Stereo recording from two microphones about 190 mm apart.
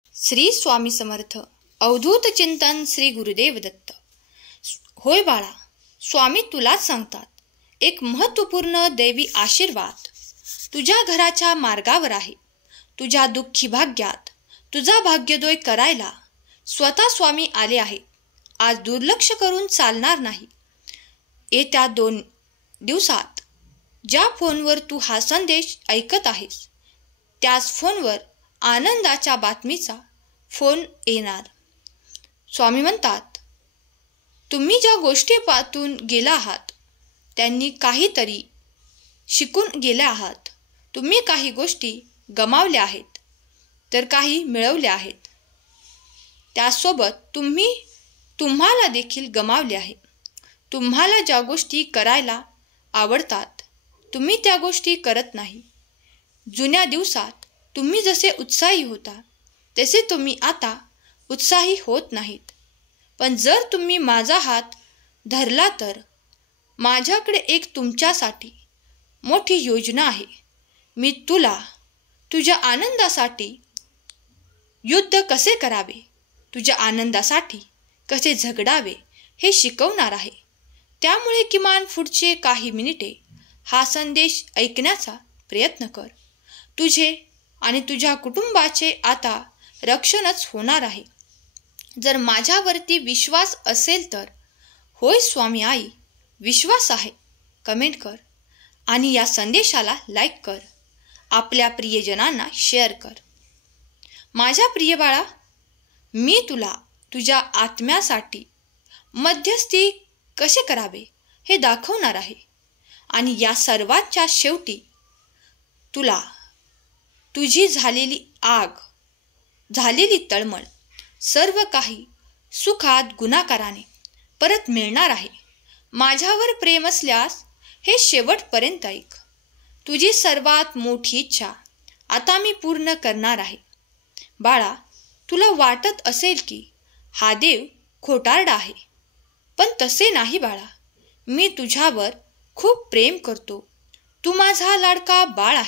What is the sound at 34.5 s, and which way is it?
A woman's voice, 45° left (ahead or behind).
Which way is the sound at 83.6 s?
45° left (ahead or behind).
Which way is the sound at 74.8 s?
45° left (ahead or behind).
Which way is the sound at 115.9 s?
45° left (ahead or behind).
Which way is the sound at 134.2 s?
45° left (ahead or behind).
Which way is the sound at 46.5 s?
45° left (ahead or behind).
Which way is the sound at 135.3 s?
45° left (ahead or behind).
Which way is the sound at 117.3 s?
45° left (ahead or behind).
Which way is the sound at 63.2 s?
45° left (ahead or behind).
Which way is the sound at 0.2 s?
45° left (ahead or behind).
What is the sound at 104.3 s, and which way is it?
A woman's voice, 45° left (ahead or behind).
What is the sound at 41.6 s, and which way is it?
A woman's voice, 45° left (ahead or behind).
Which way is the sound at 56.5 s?
45° left (ahead or behind).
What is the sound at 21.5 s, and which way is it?
Speech, 45° left (ahead or behind).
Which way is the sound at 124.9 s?
45° left (ahead or behind).